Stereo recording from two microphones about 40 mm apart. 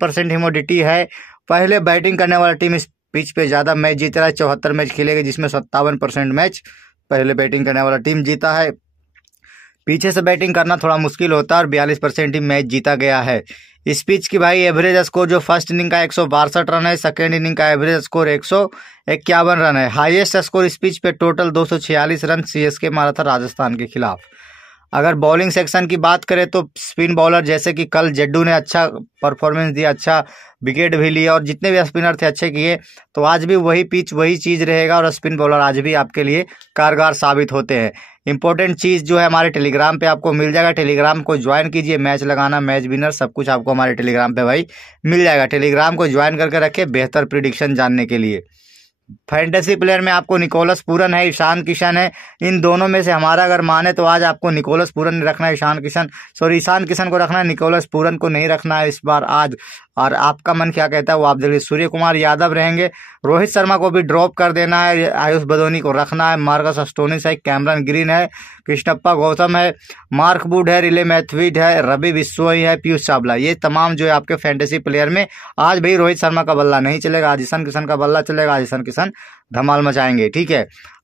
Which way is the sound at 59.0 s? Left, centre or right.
Right.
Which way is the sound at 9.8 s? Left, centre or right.
Right.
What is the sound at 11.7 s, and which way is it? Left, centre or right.
Speech, centre.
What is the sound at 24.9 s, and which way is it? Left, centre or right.
Speech, centre.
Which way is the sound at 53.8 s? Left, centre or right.
Right.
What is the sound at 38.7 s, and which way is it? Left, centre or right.
Speech, centre.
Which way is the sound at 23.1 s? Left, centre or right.
Right.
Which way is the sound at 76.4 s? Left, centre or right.
Right.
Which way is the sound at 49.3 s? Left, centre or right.
Right.